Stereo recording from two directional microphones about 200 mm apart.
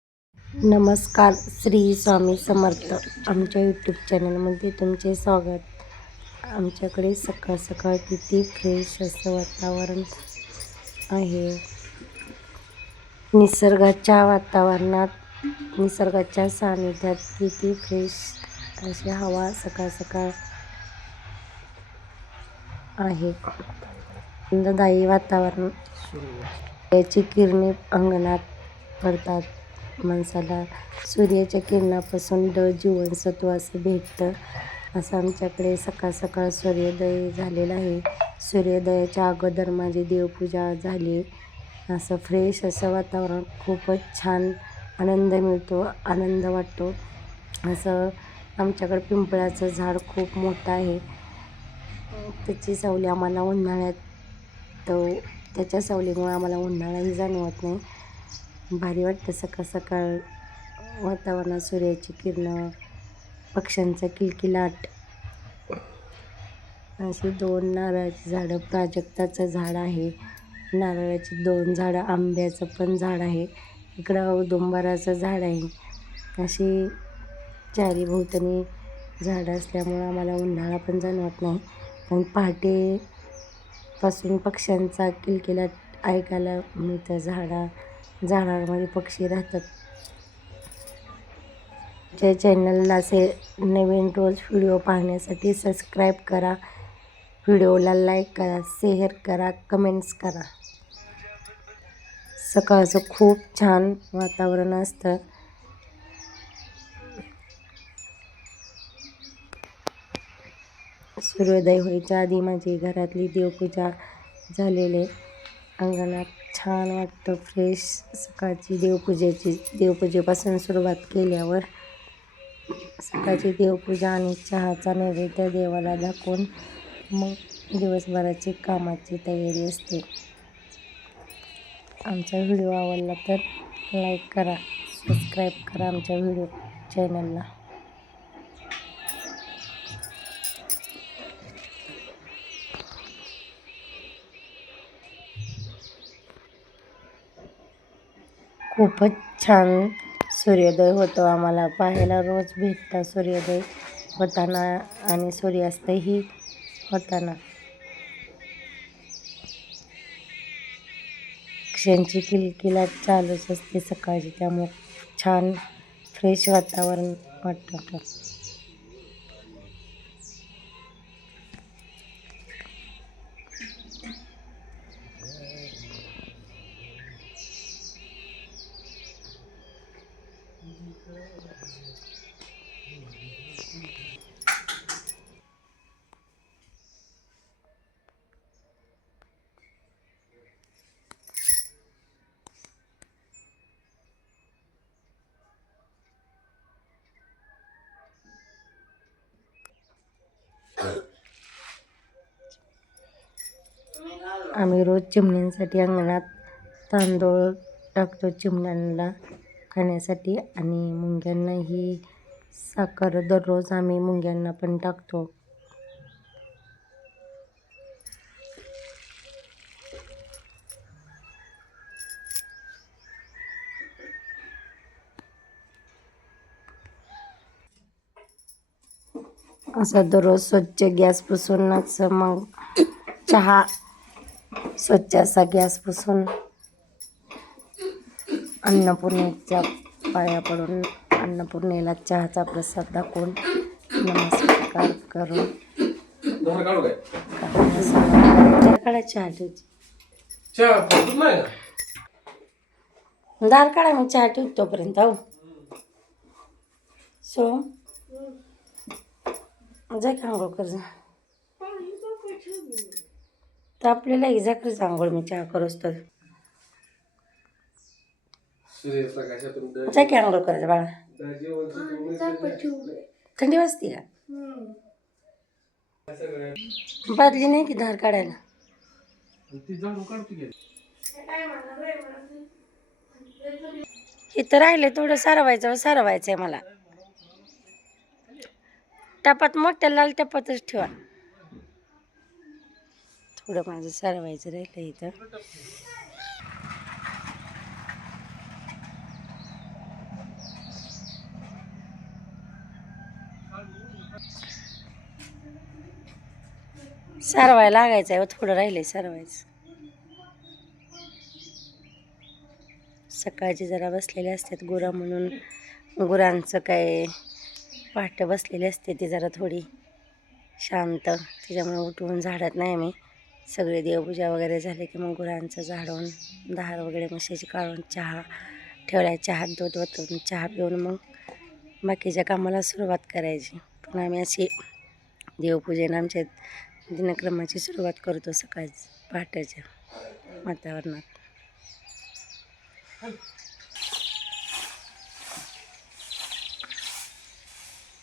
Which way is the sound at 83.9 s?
10° left (ahead or behind).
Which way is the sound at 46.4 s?
10° left (ahead or behind).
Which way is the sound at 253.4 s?
10° left (ahead or behind).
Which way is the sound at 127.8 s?
15° left (ahead or behind).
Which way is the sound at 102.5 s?
15° left (ahead or behind).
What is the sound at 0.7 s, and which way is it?
Speech, 25° left (ahead or behind).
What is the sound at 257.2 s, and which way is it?
Speech, 30° left (ahead or behind).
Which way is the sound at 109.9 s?
Centre (ahead or behind).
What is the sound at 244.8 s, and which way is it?
Speech, 15° left (ahead or behind).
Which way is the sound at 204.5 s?
10° left (ahead or behind).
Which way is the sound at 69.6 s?
5° left (ahead or behind).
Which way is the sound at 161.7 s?
5° left (ahead or behind).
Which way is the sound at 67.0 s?
5° left (ahead or behind).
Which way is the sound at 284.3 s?
5° left (ahead or behind).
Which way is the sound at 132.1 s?
5° left (ahead or behind).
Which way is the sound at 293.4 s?
Centre (ahead or behind).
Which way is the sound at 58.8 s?
10° left (ahead or behind).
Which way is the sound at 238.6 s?
10° left (ahead or behind).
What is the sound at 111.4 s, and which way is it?
Speech, 15° left (ahead or behind).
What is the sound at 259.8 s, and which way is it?
A woman's voice, 10° left (ahead or behind).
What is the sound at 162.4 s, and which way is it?
Speech, 5° left (ahead or behind).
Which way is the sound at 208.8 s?
10° left (ahead or behind).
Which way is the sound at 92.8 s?
10° left (ahead or behind).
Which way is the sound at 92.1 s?
15° left (ahead or behind).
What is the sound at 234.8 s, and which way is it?
A woman's voice, 15° left (ahead or behind).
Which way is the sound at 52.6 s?
15° left (ahead or behind).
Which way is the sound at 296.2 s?
15° right (ahead or behind).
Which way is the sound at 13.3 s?
30° left (ahead or behind).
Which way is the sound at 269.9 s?
10° right (ahead or behind).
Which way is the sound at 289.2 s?
5° left (ahead or behind).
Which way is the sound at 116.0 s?
15° left (ahead or behind).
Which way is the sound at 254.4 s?
25° left (ahead or behind).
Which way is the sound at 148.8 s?
5° left (ahead or behind).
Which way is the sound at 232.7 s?
35° right (ahead or behind).